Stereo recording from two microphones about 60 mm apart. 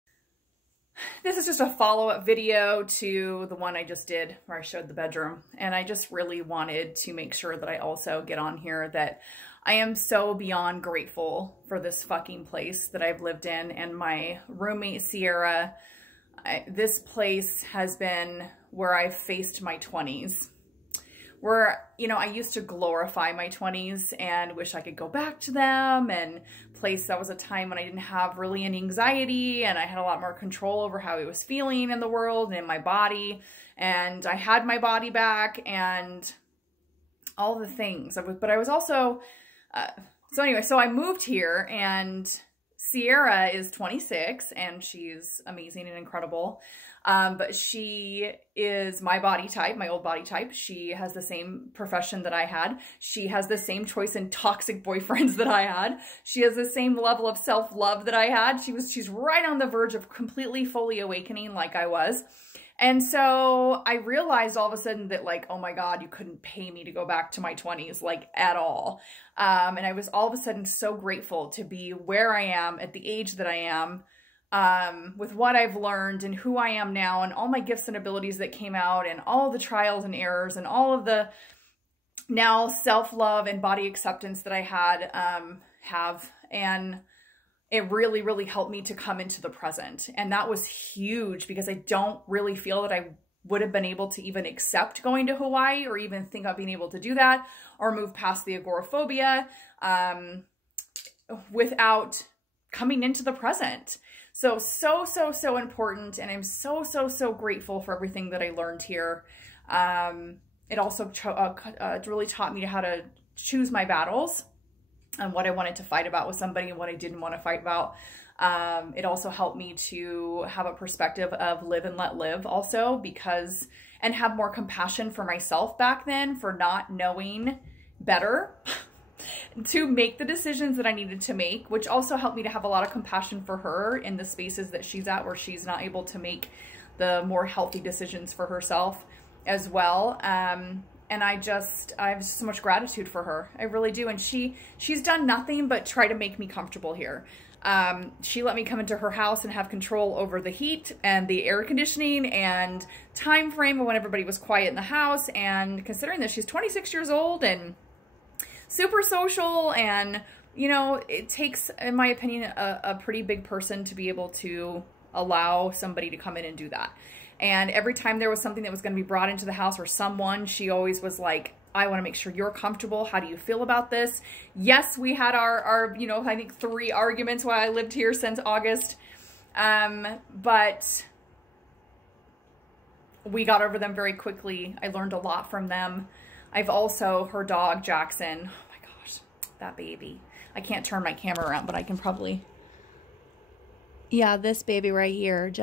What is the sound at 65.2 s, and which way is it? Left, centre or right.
Speech, left.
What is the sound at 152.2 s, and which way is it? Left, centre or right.
A woman's voice, left.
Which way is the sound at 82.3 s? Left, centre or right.
Left.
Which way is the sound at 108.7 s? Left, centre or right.
Left.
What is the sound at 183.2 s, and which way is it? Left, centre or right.
A woman's voice, left.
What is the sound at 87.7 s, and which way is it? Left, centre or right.
Speech, left.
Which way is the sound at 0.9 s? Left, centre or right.
Left.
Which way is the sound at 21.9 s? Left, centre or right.
Left.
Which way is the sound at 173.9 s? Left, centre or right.
Left.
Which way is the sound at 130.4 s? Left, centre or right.
Left.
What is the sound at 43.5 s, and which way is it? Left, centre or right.
Speech, left.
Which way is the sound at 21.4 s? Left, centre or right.
Left.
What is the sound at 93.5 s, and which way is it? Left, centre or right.
Speech, centre.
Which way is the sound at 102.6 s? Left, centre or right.
Left.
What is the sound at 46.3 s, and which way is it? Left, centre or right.
A woman's voice, left.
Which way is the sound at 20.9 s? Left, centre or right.
Left.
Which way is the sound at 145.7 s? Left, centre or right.
Centre.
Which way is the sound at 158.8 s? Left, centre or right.
Left.